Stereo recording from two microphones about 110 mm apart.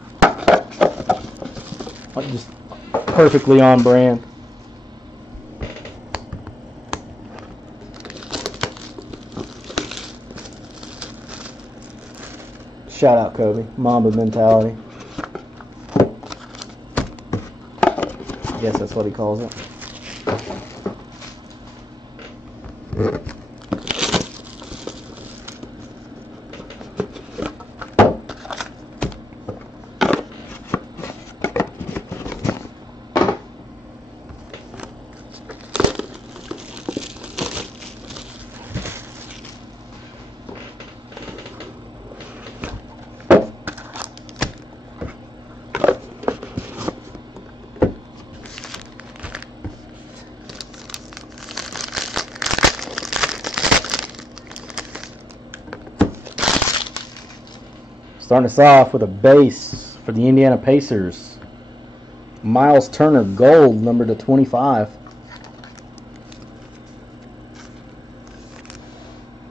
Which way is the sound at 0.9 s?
15° right (ahead or behind).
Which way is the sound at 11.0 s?
10° right (ahead or behind).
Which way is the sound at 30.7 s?
20° left (ahead or behind).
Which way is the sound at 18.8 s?
35° right (ahead or behind).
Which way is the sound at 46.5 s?
20° right (ahead or behind).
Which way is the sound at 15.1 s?
Centre (ahead or behind).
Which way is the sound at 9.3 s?
Centre (ahead or behind).